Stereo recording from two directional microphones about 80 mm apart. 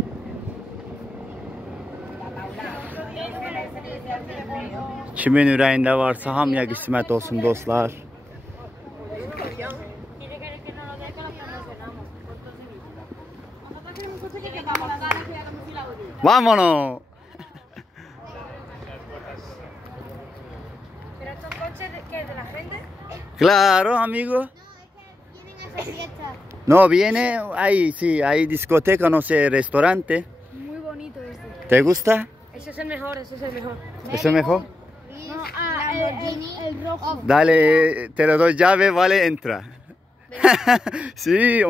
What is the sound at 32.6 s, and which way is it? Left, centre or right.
Speech, centre.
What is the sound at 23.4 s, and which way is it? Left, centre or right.
Speech, centre.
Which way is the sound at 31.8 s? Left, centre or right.
Right.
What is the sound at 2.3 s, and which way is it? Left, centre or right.
Vehicle, centre.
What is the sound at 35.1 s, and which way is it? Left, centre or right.
Child singing, right.